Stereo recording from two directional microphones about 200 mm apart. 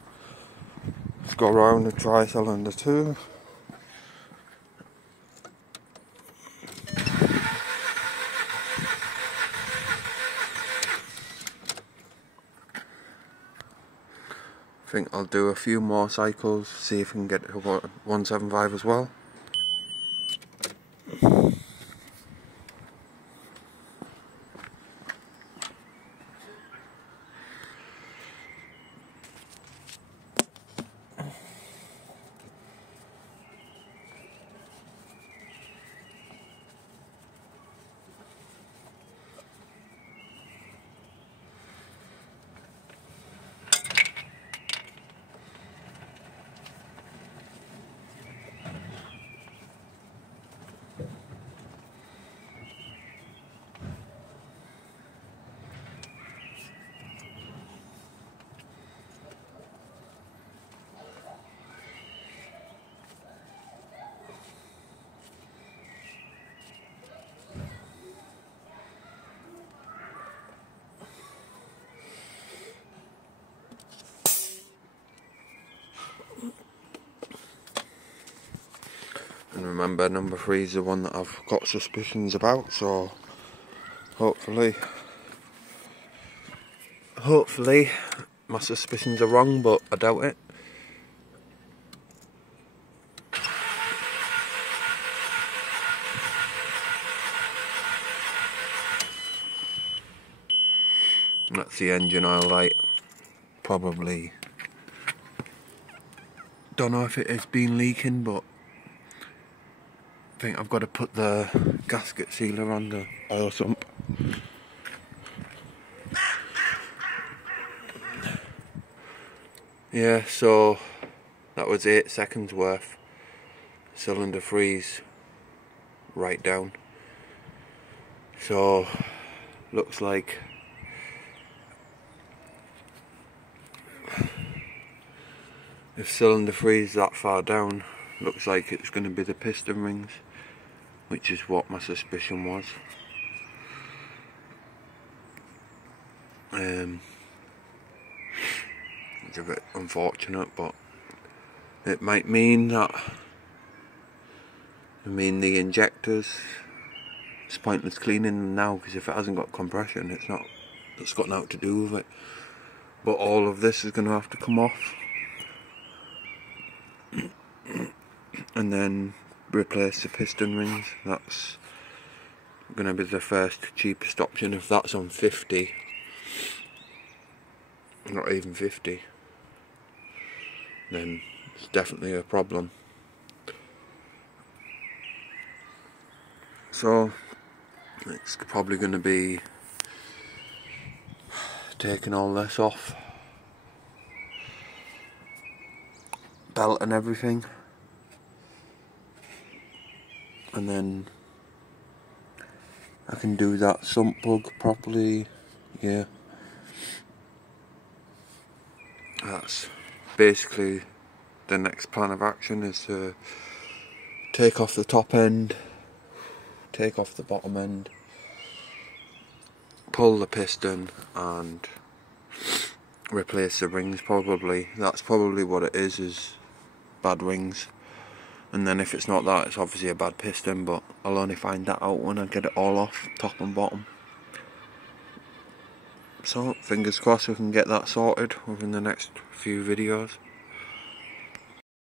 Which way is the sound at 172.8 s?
10° left (ahead or behind).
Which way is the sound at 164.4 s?
20° right (ahead or behind).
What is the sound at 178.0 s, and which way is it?
Speech, 15° left (ahead or behind).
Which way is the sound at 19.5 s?
Centre (ahead or behind).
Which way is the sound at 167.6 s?
20° left (ahead or behind).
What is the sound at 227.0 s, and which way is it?
Speech, 5° right (ahead or behind).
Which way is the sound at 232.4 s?
5° left (ahead or behind).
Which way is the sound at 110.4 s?
10° left (ahead or behind).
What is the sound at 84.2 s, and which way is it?
Speech, 15° left (ahead or behind).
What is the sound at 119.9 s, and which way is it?
Speech, 10° left (ahead or behind).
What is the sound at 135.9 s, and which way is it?
Speech, 25° left (ahead or behind).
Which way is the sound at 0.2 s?
10° left (ahead or behind).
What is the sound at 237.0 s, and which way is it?
Speech, 10° left (ahead or behind).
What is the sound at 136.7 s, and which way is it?
Speech, 10° left (ahead or behind).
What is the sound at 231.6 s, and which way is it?
Speech, 10° right (ahead or behind).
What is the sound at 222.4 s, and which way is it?
Speech, 20° left (ahead or behind).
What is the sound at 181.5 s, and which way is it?
Speech, 25° left (ahead or behind).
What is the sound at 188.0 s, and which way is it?
Speech, 20° left (ahead or behind).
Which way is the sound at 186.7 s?
10° left (ahead or behind).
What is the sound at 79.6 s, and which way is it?
Speech, 5° left (ahead or behind).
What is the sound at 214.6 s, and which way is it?
Speech, 30° left (ahead or behind).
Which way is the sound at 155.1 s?
20° left (ahead or behind).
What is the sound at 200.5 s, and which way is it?
Speech, 10° left (ahead or behind).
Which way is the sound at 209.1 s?
5° left (ahead or behind).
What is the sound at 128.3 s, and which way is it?
Speech, 15° left (ahead or behind).